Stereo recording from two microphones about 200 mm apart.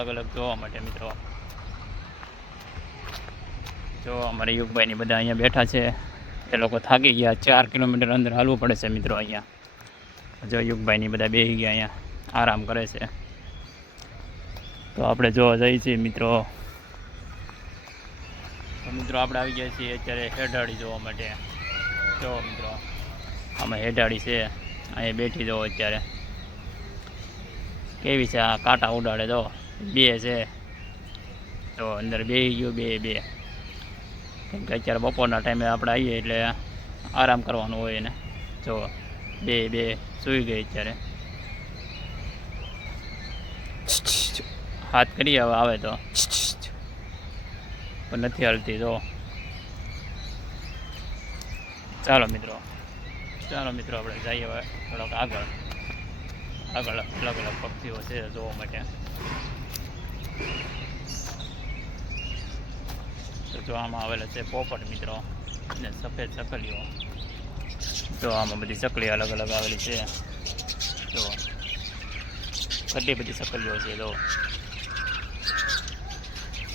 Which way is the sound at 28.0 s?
5° left (ahead or behind).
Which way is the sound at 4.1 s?
5° right (ahead or behind).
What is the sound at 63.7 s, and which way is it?
Speech, centre (ahead or behind).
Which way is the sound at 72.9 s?
5° left (ahead or behind).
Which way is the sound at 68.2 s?
Centre (ahead or behind).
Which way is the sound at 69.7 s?
10° left (ahead or behind).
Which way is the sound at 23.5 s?
5° left (ahead or behind).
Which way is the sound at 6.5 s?
Centre (ahead or behind).